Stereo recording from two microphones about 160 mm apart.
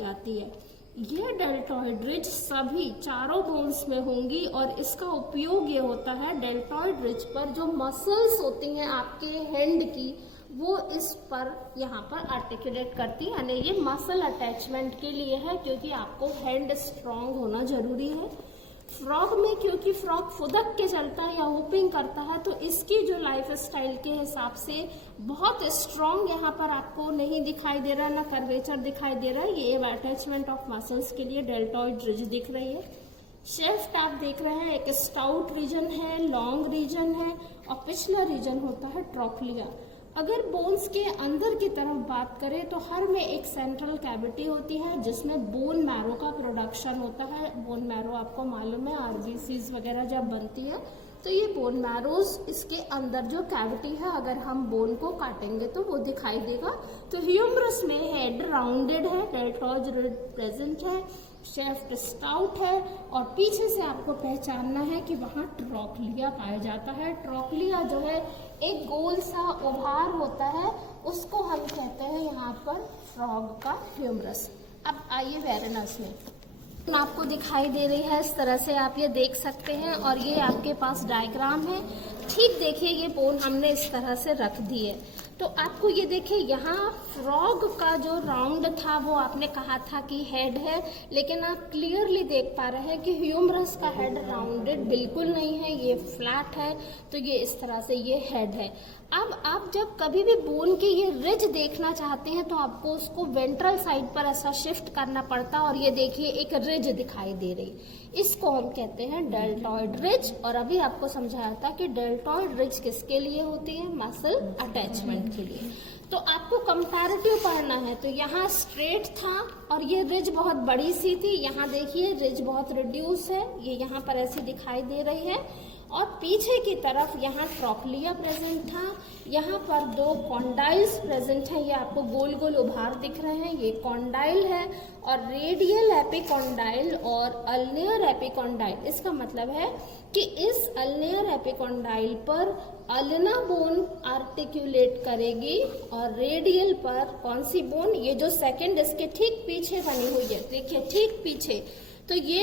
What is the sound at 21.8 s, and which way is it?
A woman's voice, 35° right (ahead or behind).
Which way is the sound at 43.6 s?
40° right (ahead or behind).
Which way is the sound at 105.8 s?
60° right (ahead or behind).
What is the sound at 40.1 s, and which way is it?
A woman's voice, 40° right (ahead or behind).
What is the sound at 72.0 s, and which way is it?
A woman's voice, 25° right (ahead or behind).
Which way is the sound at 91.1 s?
60° right (ahead or behind).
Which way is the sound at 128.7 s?
50° right (ahead or behind).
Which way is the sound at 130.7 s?
50° right (ahead or behind).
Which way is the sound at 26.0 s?
40° right (ahead or behind).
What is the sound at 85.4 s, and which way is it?
A woman's voice, 60° right (ahead or behind).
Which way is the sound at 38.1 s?
40° right (ahead or behind).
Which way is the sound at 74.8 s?
25° right (ahead or behind).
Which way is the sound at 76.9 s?
30° right (ahead or behind).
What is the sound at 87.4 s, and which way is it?
A woman's voice, 45° right (ahead or behind).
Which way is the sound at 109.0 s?
55° right (ahead or behind).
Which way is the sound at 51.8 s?
20° right (ahead or behind).